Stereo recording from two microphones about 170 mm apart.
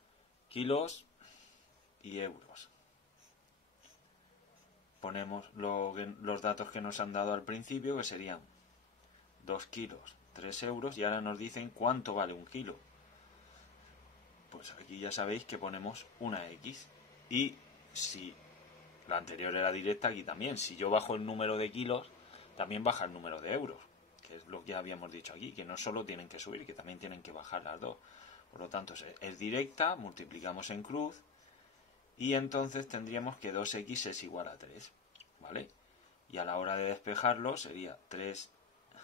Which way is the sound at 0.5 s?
35° left (ahead or behind).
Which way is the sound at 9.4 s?
45° left (ahead or behind).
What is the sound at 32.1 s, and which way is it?
Speech, 45° left (ahead or behind).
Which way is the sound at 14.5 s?
40° left (ahead or behind).